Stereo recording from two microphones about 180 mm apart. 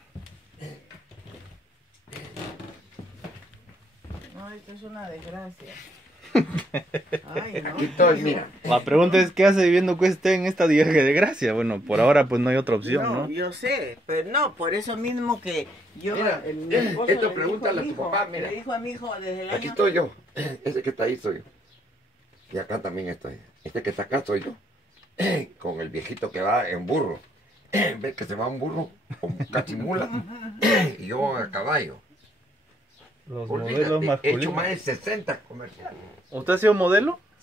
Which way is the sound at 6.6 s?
10° left (ahead or behind).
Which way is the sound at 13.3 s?
70° right (ahead or behind).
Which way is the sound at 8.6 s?
Centre (ahead or behind).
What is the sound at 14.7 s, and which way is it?
Speech, 25° right (ahead or behind).